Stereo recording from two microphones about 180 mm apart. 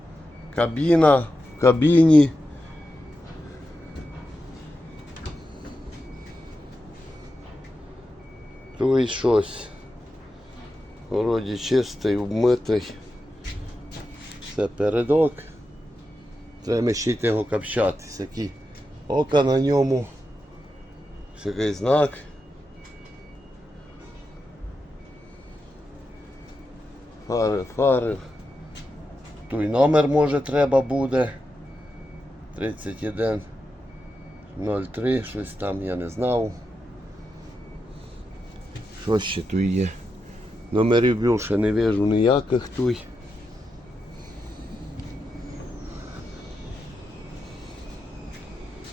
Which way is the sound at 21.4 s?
Centre (ahead or behind).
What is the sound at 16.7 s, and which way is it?
Speech, 20° right (ahead or behind).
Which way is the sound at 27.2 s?
20° left (ahead or behind).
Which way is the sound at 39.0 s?
25° right (ahead or behind).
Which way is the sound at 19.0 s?
25° right (ahead or behind).